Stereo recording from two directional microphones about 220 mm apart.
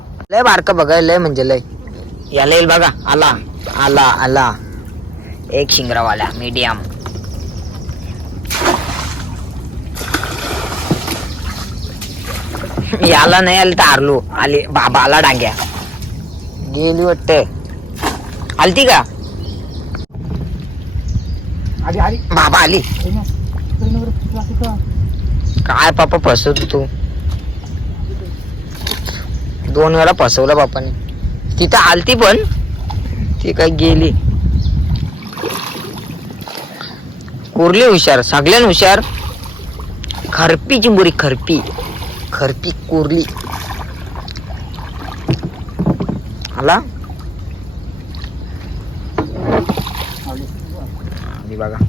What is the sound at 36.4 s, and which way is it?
Dog, 25° right (ahead or behind).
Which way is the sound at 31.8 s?
5° right (ahead or behind).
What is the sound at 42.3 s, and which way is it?
Speech, 15° right (ahead or behind).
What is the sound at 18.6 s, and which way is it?
A man's voice, 5° right (ahead or behind).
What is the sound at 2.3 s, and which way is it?
A man's voice, 30° right (ahead or behind).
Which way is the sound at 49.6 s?
25° right (ahead or behind).